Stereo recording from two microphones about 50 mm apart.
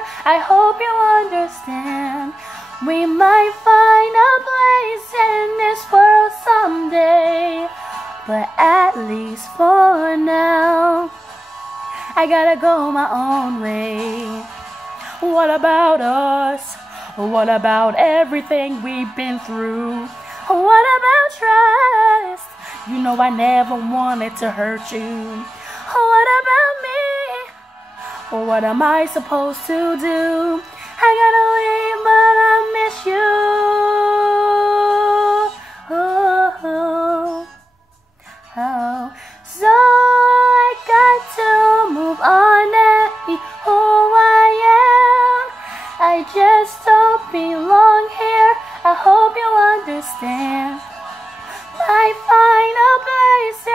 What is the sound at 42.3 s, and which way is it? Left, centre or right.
Female singing, centre.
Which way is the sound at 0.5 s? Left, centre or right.
Centre.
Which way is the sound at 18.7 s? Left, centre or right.
Centre.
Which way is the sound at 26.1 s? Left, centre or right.
Centre.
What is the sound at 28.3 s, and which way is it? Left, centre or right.
Female singing, centre.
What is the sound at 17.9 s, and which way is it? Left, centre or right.
Music, centre.